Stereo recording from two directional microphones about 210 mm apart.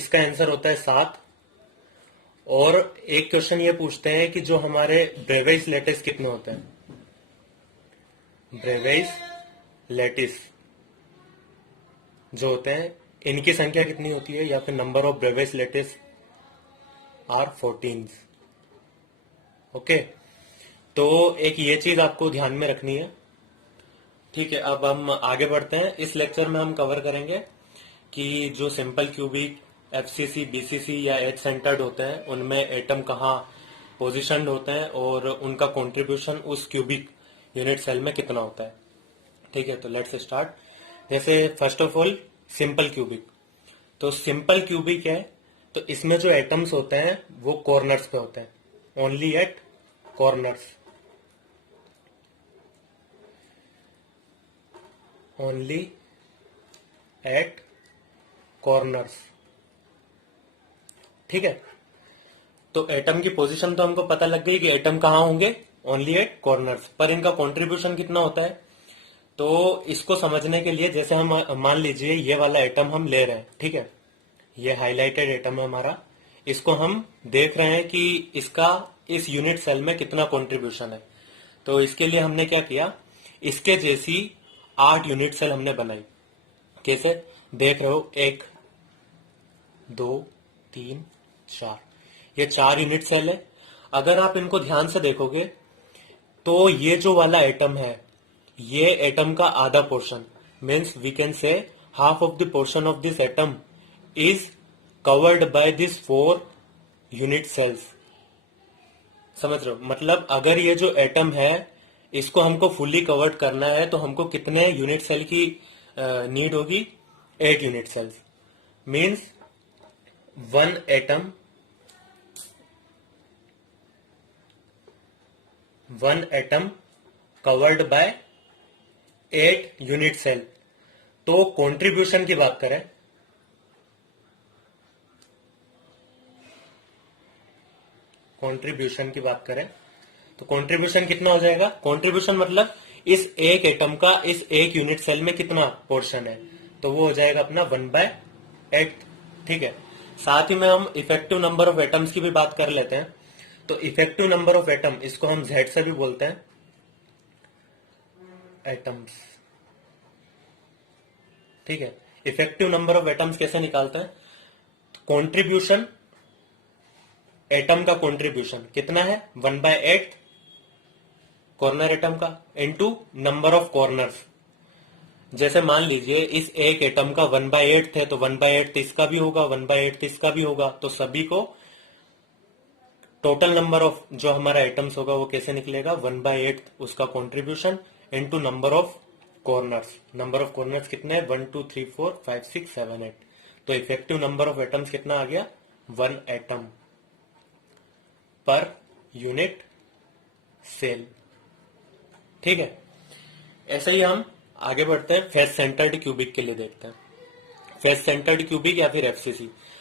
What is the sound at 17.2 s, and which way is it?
Speech, 45° right (ahead or behind).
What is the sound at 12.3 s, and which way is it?
Speech, 45° right (ahead or behind).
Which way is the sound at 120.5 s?
55° right (ahead or behind).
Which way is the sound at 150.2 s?
25° right (ahead or behind).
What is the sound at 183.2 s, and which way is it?
A man's voice, 35° right (ahead or behind).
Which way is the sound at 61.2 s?
40° right (ahead or behind).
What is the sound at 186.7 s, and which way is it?
Speech, 30° right (ahead or behind).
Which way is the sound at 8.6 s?
45° right (ahead or behind).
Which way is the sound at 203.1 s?
20° right (ahead or behind).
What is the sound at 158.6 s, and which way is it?
Speech, 45° right (ahead or behind).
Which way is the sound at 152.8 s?
40° right (ahead or behind).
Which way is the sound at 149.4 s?
35° right (ahead or behind).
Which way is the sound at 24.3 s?
20° right (ahead or behind).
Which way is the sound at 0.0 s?
45° right (ahead or behind).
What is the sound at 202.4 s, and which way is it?
Speech, 30° right (ahead or behind).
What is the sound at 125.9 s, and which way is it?
Speech, 50° right (ahead or behind).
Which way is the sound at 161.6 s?
45° right (ahead or behind).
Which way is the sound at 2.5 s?
45° right (ahead or behind).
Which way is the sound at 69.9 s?
25° right (ahead or behind).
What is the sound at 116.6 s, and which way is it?
A man's voice, 25° right (ahead or behind).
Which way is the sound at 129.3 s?
50° right (ahead or behind).